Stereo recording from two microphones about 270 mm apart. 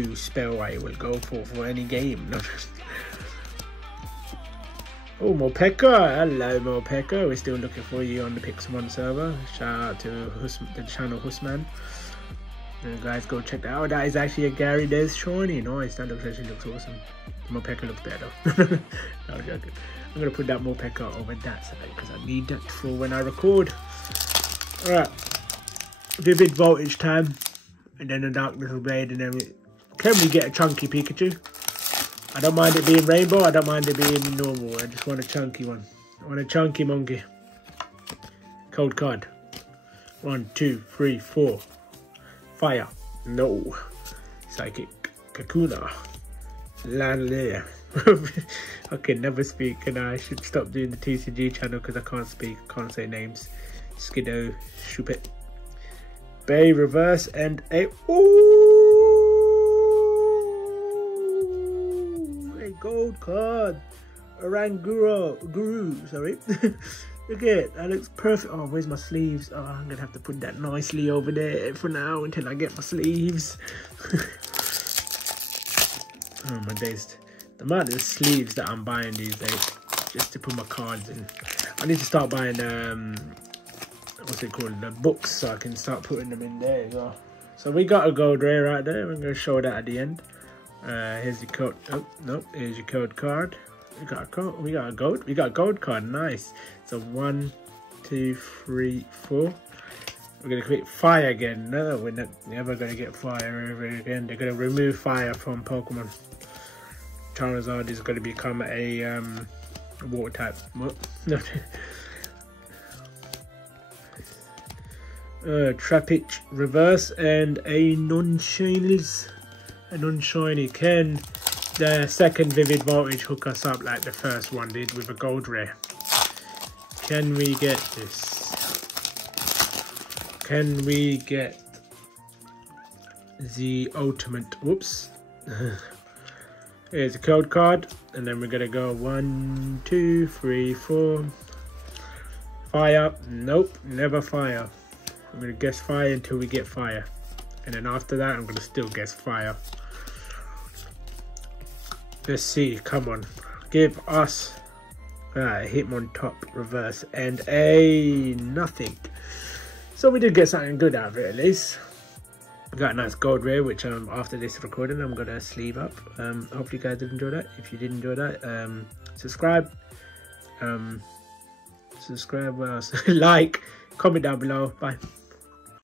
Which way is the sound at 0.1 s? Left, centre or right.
Centre.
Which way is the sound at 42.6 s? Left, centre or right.
Centre.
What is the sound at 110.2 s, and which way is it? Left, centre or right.
Speech, centre.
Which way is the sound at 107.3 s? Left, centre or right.
Centre.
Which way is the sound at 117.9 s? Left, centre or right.
Centre.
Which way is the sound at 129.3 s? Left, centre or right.
Centre.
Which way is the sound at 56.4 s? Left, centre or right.
Centre.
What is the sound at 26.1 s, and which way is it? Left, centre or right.
Speech, centre.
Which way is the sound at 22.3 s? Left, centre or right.
Left.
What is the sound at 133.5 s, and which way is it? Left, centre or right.
Speech, centre.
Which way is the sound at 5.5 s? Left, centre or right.
Centre.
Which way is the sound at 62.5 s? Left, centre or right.
Centre.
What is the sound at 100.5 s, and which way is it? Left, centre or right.
Speech, centre.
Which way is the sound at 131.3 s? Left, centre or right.
Centre.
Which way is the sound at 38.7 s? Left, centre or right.
Centre.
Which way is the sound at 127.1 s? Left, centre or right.
Centre.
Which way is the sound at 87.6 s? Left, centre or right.
Centre.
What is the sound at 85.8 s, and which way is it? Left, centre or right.
Speech, centre.